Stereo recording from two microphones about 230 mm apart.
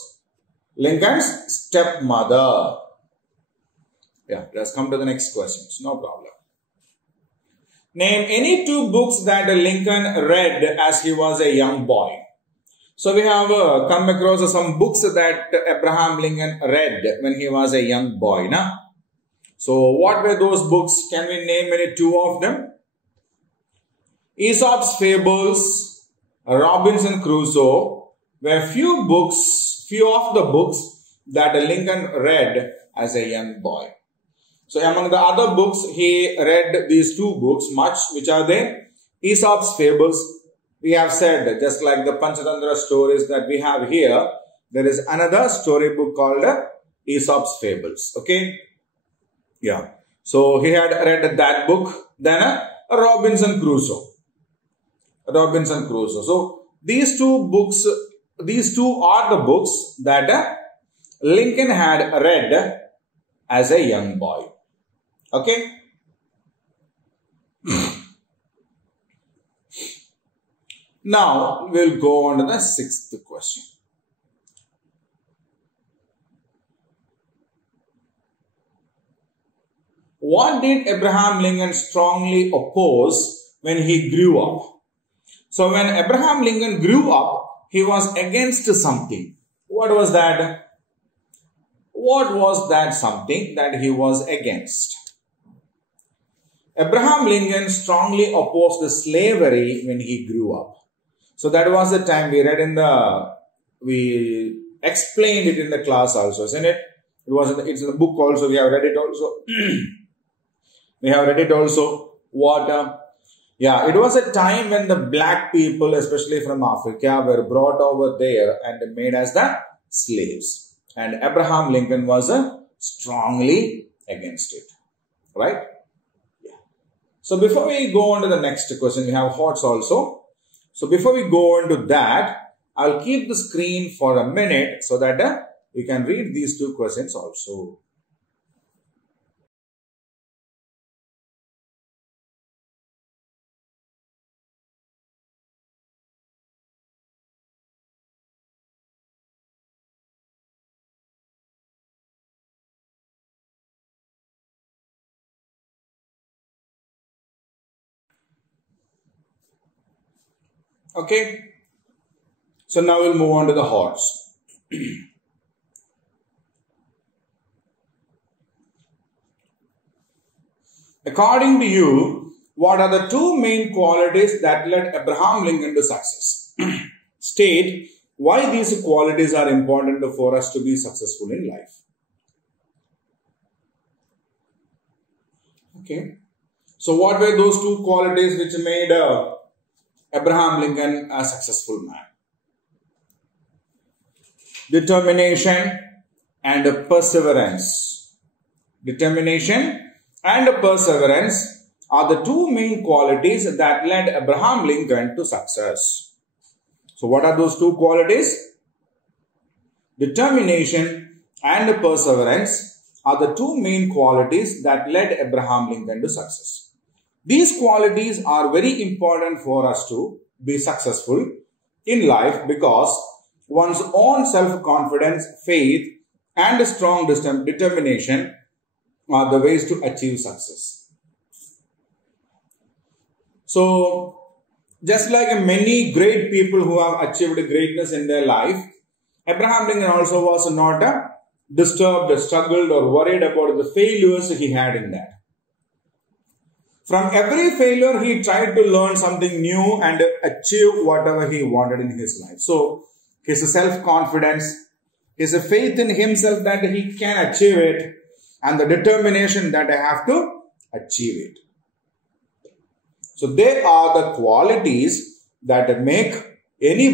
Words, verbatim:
Lincoln's stepmother. Yeah, let's come to the next questions. No problem. Name any two books that Lincoln read as he was a young boy. So we have uh, come across uh, some books that Abraham Lincoln read when he was a young boy. Na? So what were those books? Can we name any two of them? Aesop's Fables, Robinson Crusoe were few books, few of the books that Lincoln read as a young boy. So among the other books, he read these two books much. Which are they? Aesop's Fables. We have said, just like the Panchatantra stories that we have here, there is another storybook called Aesop's Fables. Okay? Yeah. So he had read that book. Then uh, Robinson Crusoe. Robinson Crusoe. So these two books, these two are the books that uh, Lincoln had read as a young boy. Okay. Now we'll go on to the sixth question. What did Abraham Lincoln strongly oppose when he grew up? So when Abraham Lincoln grew up, he was against something. What was that? What was that something that he was against? Abraham Lincoln strongly opposed slavery when he grew up. So that was the time we read in the, we explained it in the class also, isn't it? It was in the, it's in the book also, we have read it also. We have read it also. What? Uh, yeah, it was a time when the black people, especially from Africa, were brought over there and made as the slaves. And Abraham Lincoln was uh, strongly against it. Right? Yeah. So before we go on to the next question, we have thoughts also. So before we go on to that, I'll keep the screen for a minute so that uh, you can read these two questions also. Okay, so now we'll move on to the horse. According to you, what are the two main qualities that led Abraham Lincoln to success? State why these qualities are important for us to be successful in life. Okay, so what were those two qualities which made uh, Abraham Lincoln a successful man? Determination and perseverance. Determination and perseverance are the two main qualities that led Abraham Lincoln to success. So what are those two qualities? Determination and perseverance are the two main qualities that led Abraham Lincoln to success. These qualities are very important for us to be successful in life because one's own self-confidence, faith, and strong determination are the ways to achieve success. So, just like many great people who have achieved greatness in their life, Abraham Lincoln also was not uh, disturbed, struggled, or worried about the failures he had in that. From every failure, he tried to learn something new and achieve whatever he wanted in his life. So, his self-confidence, his faith in himself that he can achieve it, and the determination that I have to achieve it. So, they are the qualities that make any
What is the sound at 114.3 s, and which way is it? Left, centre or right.
Speech, left.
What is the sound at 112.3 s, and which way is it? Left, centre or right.
Speech, left.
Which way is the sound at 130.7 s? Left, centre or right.
Left.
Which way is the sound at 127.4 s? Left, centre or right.
Left.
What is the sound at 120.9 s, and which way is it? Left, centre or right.
Speech, left.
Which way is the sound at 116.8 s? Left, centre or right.
Left.